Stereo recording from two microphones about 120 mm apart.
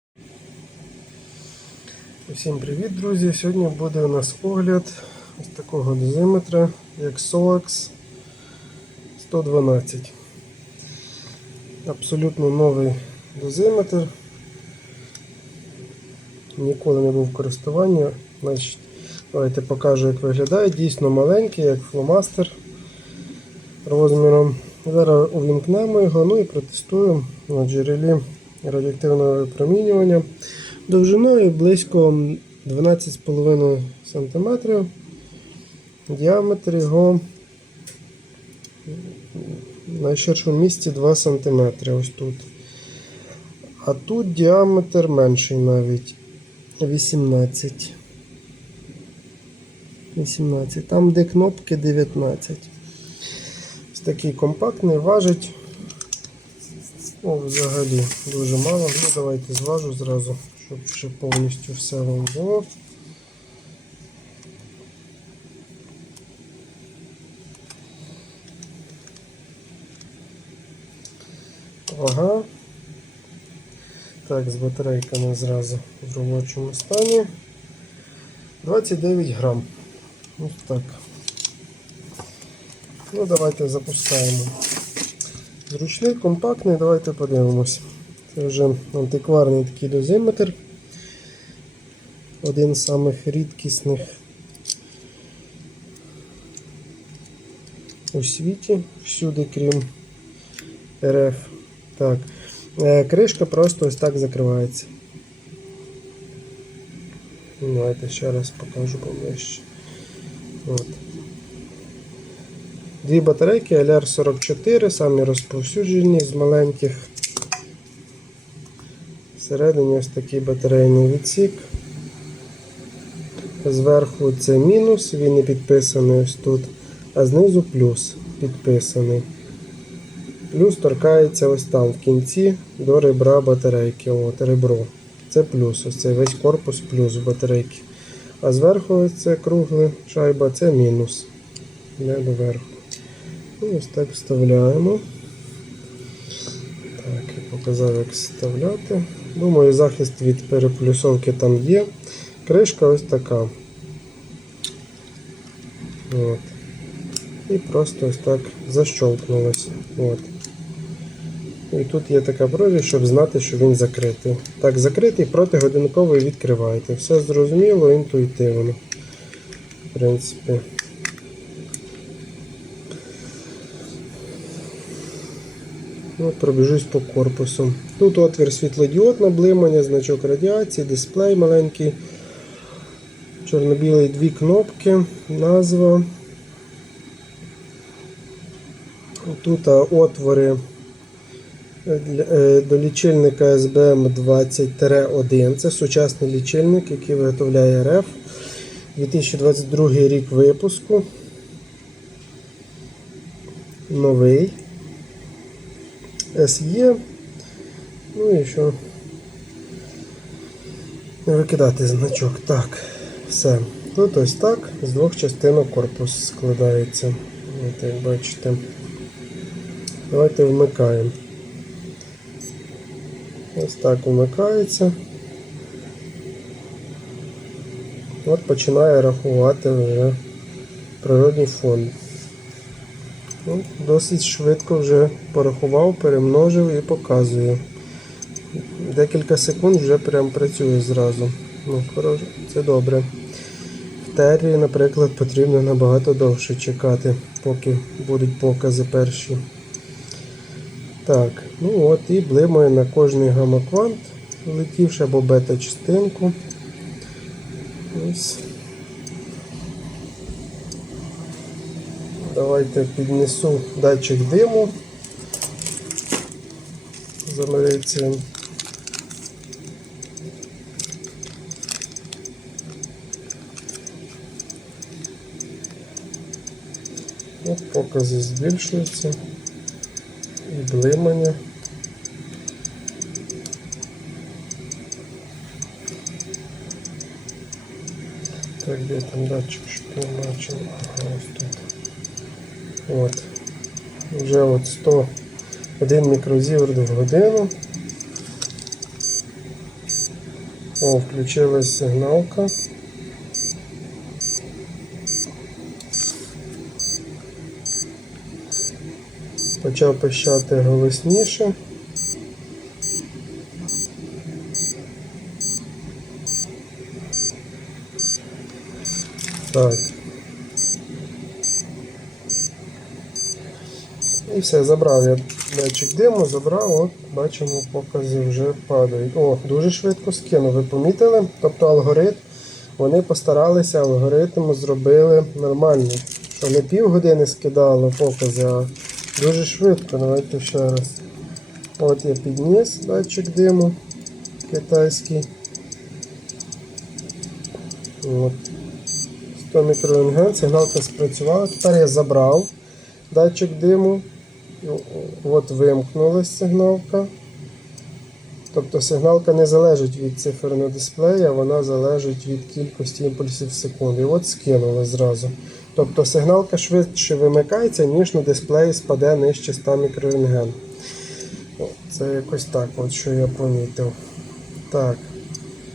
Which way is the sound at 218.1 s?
Centre (ahead or behind).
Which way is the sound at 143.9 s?
35° right (ahead or behind).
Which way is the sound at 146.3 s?
35° right (ahead or behind).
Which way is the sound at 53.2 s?
35° right (ahead or behind).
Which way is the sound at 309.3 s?
Centre (ahead or behind).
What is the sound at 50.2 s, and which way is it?
Speech, 55° right (ahead or behind).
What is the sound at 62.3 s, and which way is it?
Speech, 5° right (ahead or behind).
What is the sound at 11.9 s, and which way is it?
Speech, 10° right (ahead or behind).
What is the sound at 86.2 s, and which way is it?
Speech, centre (ahead or behind).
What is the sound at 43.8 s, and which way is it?
Speech, 40° right (ahead or behind).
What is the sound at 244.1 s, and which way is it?
Speech, centre (ahead or behind).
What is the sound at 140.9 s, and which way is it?
Speech, 5° right (ahead or behind).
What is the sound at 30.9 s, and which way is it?
Speech, 80° right.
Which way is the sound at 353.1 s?
Centre (ahead or behind).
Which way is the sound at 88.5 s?
25° right (ahead or behind).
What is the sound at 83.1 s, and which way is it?
Speech, centre (ahead or behind).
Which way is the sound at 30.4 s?
35° right (ahead or behind).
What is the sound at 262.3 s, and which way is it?
Speech, centre (ahead or behind).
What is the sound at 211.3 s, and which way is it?
Speech, 10° right (ahead or behind).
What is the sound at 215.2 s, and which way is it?
Speech, 20° right (ahead or behind).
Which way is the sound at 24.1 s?
25° right (ahead or behind).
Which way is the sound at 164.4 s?
Centre (ahead or behind).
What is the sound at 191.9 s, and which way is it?
Speech, centre (ahead or behind).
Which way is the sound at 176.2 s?
Centre (ahead or behind).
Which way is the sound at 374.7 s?
Centre (ahead or behind).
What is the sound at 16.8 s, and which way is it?
Speech, 25° right (ahead or behind).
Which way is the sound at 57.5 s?
10° right (ahead or behind).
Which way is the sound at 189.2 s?
Centre (ahead or behind).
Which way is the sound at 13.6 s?
30° left (ahead or behind).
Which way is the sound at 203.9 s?
5° right (ahead or behind).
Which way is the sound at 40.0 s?
45° right (ahead or behind).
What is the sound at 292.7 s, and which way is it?
Tick-tock, 5° right (ahead or behind).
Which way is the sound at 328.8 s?
Centre (ahead or behind).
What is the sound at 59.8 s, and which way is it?
Speech, 10° left (ahead or behind).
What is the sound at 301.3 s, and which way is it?
Speech, centre (ahead or behind).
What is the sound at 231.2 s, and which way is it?
Speech, 10° right (ahead or behind).